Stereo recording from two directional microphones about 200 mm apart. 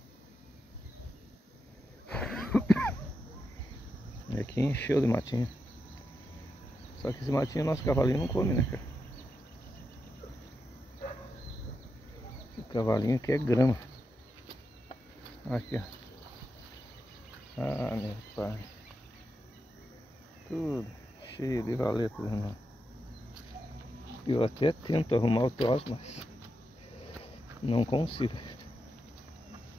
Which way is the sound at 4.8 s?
15° left (ahead or behind).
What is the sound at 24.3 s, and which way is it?
Speech, 25° left (ahead or behind).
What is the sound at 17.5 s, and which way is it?
Speech, 10° left (ahead or behind).